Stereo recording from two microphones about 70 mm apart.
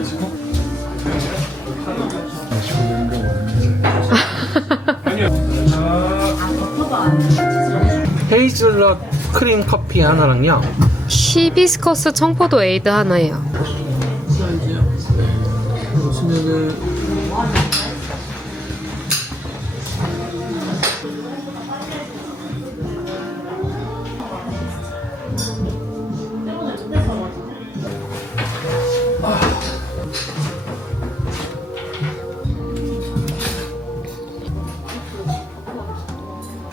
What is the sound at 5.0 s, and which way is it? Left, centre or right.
Music, centre.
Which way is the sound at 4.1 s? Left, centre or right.
Centre.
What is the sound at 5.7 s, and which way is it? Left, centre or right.
Vehicle, left.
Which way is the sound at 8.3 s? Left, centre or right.
Right.